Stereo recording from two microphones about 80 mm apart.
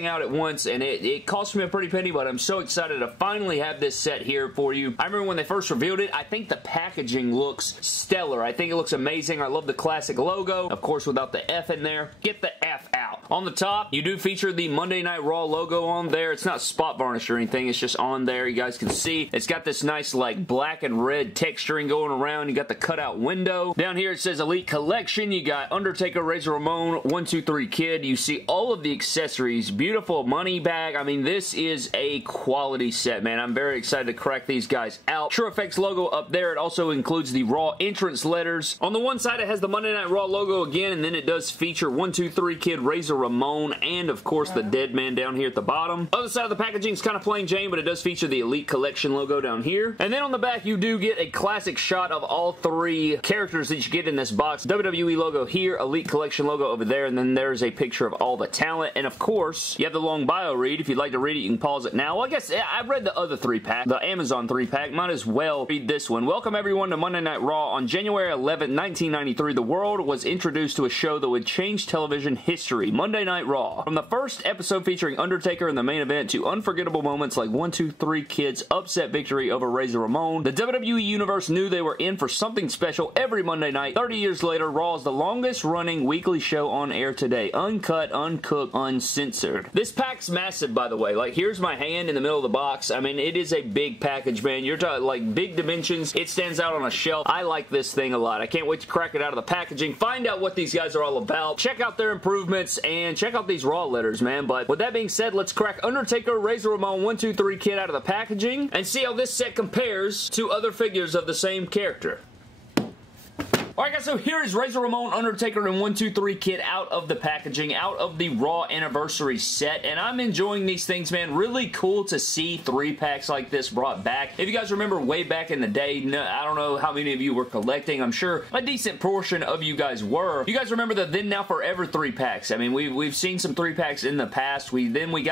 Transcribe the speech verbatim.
out at once, and it, it cost me a pretty penny, but I'm so excited to finally have this set here for you. I remember when they first revealed it, I think the packaging looks stellar. I think it looks amazing. I love the classic logo, of course without the F in there. Get the F out. On the top, you do feature the Monday Night Raw logo on there. It's not spot varnish or anything. It's just on there. You guys can see. It's got this nice like black and red texturing going around. You got the cutout window. Down here it says Elite Collection. You got Undertaker, Razor Ramon, one two three Kid. You see all of the accessories. Beautiful money bag. I mean, this is a quality set, man. I'm very excited to crack these guys out. TrueFX logo up there. It also includes the Raw entrance letters. On the one side, it has the Monday Night Raw logo again, and then it does feature one two three Kid, Razor Ramon, and of course the Dead Man down here at the bottom. Other side of the packaging is kind of plain Jane, but it does feature the Elite Collection logo down here. And then on the back, you do get a classic shot of all three characters that you get in this box. W W E logo here, Elite Collection logo over there, and then there's a picture of all the talent. And of course, you have the long bio read. If you'd like to read it, you can pause it now. Well, I guess I read the other three pack, the Amazon three pack. Might as well read this one. Welcome everyone to Monday Night Raw. On January eleventh, nineteen ninety-three, the world was introduced to a show that would change television history. Monday Night Raw. From the first episode featuring Undertaker in the main event to unforgettable moments like one two three Kid's upset victory over Razor Ramon, the W W E Universe knew they were in for something special every Monday night. thirty years later, Raw is the longest running weekly show on air today. Uncut, uncooked, uncensored. This pack's massive, by the way. Like, here's my hand in the middle of the box. I mean, it is a big package, man. You're talking, like, big dimensions. It stands out on a shelf. I like this thing a lot. I can't wait to crack it out of the packaging, find out what these guys are all about, check out their improvements, and check out these Raw letters, man. But with that being said, let's crack Undertaker, Razor Ramon, one two three Kid out of the packaging and see how this set compares to other figures of the same character. Alright guys, so here is Razor Ramon, Undertaker, and one two three Kid out of the packaging, out of the Raw Anniversary set, and I'm enjoying these things, man. Really cool to see three packs like this brought back. If you guys remember way back in the day, no, I don't know how many of you were collecting. I'm sure a decent portion of you guys were. You guys remember the Then Now Forever three packs. I mean, we've, we've seen some three packs in the past. We Then we got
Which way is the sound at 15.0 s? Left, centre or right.
Left.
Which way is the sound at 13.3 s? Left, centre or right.
Centre.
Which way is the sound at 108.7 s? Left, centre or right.
Centre.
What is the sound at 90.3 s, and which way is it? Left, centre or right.
Speech, centre.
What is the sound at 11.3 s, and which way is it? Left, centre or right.
Speech, left.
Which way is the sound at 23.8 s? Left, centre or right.
Centre.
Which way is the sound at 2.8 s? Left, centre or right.
Left.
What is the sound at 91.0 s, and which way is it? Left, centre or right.
Speech, centre.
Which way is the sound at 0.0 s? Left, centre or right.
Centre.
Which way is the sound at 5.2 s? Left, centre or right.
Centre.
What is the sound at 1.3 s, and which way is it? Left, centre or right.
Speech, left.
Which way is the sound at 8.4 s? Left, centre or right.
Left.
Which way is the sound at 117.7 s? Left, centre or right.
Centre.